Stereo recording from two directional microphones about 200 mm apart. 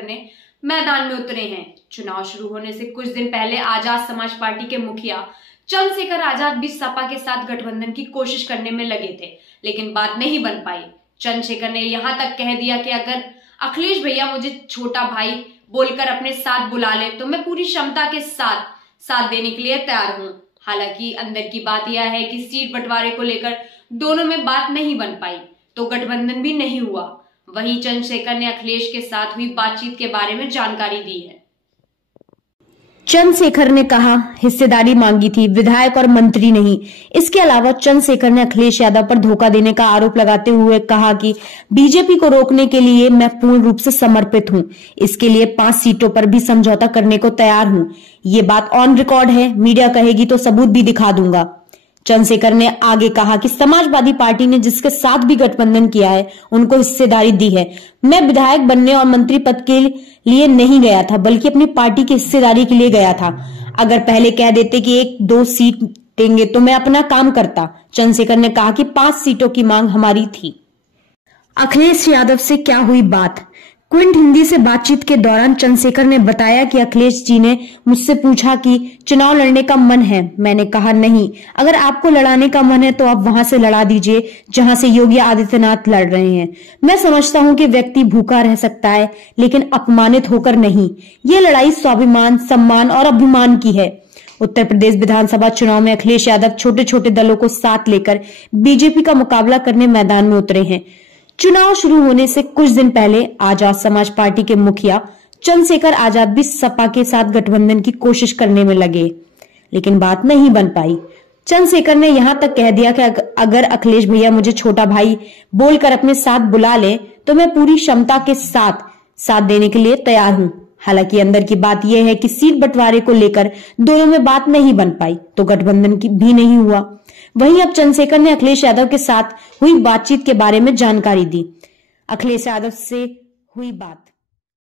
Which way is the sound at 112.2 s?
35° left (ahead or behind).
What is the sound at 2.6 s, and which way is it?
A woman's voice, 10° right (ahead or behind).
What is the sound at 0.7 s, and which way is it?
A woman's voice, 10° right (ahead or behind).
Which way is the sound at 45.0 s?
40° left (ahead or behind).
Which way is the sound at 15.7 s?
15° right (ahead or behind).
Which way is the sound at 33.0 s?
40° left (ahead or behind).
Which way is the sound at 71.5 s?
60° left (ahead or behind).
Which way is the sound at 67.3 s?
30° left (ahead or behind).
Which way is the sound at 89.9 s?
30° left (ahead or behind).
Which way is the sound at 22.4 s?
10° right (ahead or behind).